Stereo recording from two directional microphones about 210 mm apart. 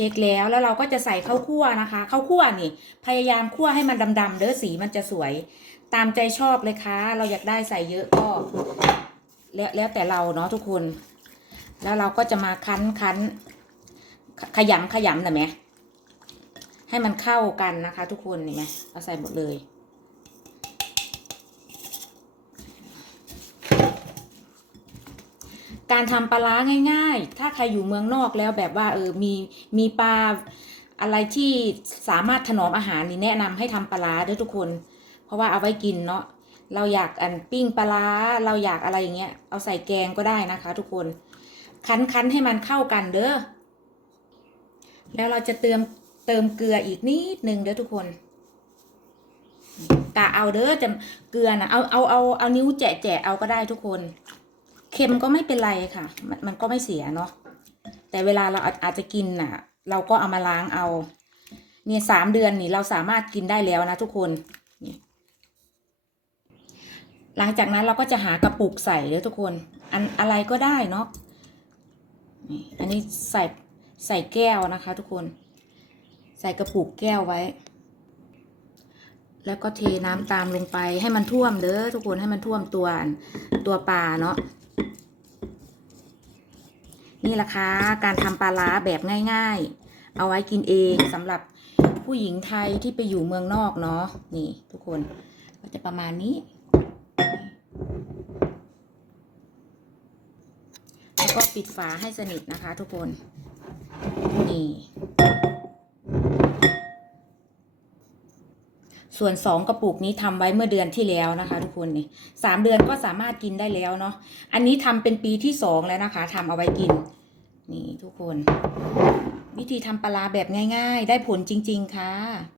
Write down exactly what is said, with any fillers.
เอกแล้วแล้วเราก็จะใส่ข้าวคั่วนะคะข้าวคั่วนี่พยายามคั่วให้มันดำๆเด้อสีมันจะสวยตามใจชอบเลยค่ะเราอยากได้ใส่เยอะก็แล้วแล้วแต่เราเนาะทุกคนแล้วเราก็จะมาคั้นคั้นขยำขยำหน่อยไหมให้มันเข้ากันนะคะทุกคนนี่ไหมเอาใส่หมดเลยการทำปลาร้าง่ายๆถ้าใครอยู่เมืองนอกแล้วแบบว่าเออมีมีปลาอะไรที่สามารถถนอมอาหารนี่แนะนำให้ทำปลาร้าด้วยทุกคนเพราะว่าเอาไว้กินเนาะเราอยากอันปิ้งปลาร้าเราอยากอะไรอย่างเงี้ยเอาใส่แกงก็ได้นะคะทุกคนคั้นๆให้มันเข้ากันเด้อแล้วเราจะเติมเติมเกลืออีกนิดนึงเด้อทุกคนกะเอาเด้อจะเกลือนะเอาเอาเอาเอานิ้วแจะแจะเอาก็ได้ทุกคนเค็มก็ไม่เป็นไรค่ะมันมันก็ไม่เสียเนาะแต่เวลาเราอาจจะกินน่ะเราก็เอามาล้างเอาเนี่ยสามเดือนนี่เราสามารถกินได้แล้วนะทุกคนนี่หลังจากนั้นเราก็จะหากระปุกใส่เด้อทุกคนอันอะไรก็ได้เนาะนี่อันนี้ใส่ใส่แก้วนะคะทุกคนใส่กระปุกแก้วไว้แล้วก็เทน้ำตามลงไปให้มันท่วมเด้อทุกคนให้มันท่วมตัวตัวปลาเนาะนี่แหละค่ะการทำปลาร้าแบบง่ายๆเอาไว้กินเองสำหรับผู้หญิงไทยที่ไปอยู่เมืองนอกเนาะนี่ทุกคนก็จะประมาณนี้แล้วก็ปิดฝาให้สนิทนะคะทุกคนนี่ส่วนสองกระปุกนี้ทำไว้เมื่อเดือนที่แล้วนะคะทุกคนนี่สามเดือนก็สามารถกินได้แล้วเนาะอันนี้ทำเป็นปีที่สองแล้วนะคะทำเอาไว้กินนี่ทุกคนวิธีทำปลาร้าแบบง่ายๆได้ผลจริงๆค่ะ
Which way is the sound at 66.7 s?
35° left (ahead or behind).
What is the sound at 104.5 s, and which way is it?
Speech, 25° left (ahead or behind).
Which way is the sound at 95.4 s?
35° left (ahead or behind).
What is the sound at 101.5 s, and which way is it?
Speech, 25° left (ahead or behind).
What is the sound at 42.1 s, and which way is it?
Speech, 30° left (ahead or behind).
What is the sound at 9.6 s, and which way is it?
Speech, 25° left (ahead or behind).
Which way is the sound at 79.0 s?
20° left (ahead or behind).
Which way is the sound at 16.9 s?
20° left (ahead or behind).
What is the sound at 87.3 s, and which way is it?
Speech, 10° left (ahead or behind).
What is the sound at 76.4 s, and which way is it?
A woman's voice, 30° left (ahead or behind).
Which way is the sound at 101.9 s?
15° left (ahead or behind).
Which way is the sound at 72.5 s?
25° left (ahead or behind).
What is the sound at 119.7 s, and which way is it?
A woman's voice, 35° left (ahead or behind).